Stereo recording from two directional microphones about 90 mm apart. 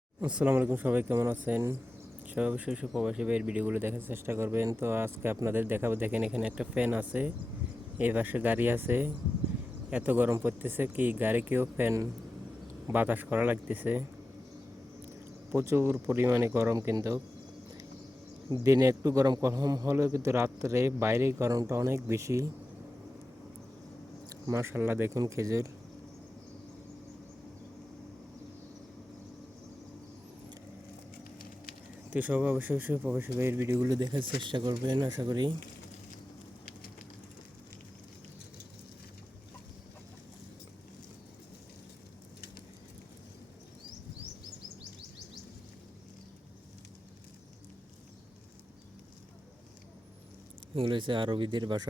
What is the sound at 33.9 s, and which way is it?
Speech, 45° right (ahead or behind).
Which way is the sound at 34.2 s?
65° right (ahead or behind).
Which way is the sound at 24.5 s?
25° right (ahead or behind).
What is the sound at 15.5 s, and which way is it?
Speech, 30° right (ahead or behind).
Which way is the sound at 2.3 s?
15° right (ahead or behind).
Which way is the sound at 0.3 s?
20° right (ahead or behind).